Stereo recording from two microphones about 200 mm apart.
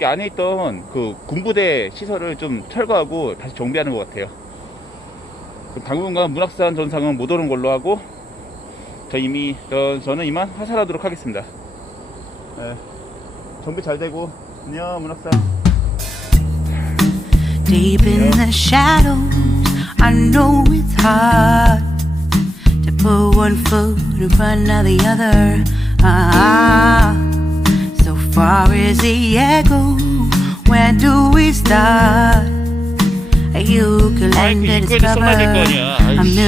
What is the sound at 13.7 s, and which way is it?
Speech, 15° left (ahead or behind).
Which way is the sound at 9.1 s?
15° left (ahead or behind).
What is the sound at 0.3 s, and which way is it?
A man's voice, 20° left (ahead or behind).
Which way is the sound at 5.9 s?
20° left (ahead or behind).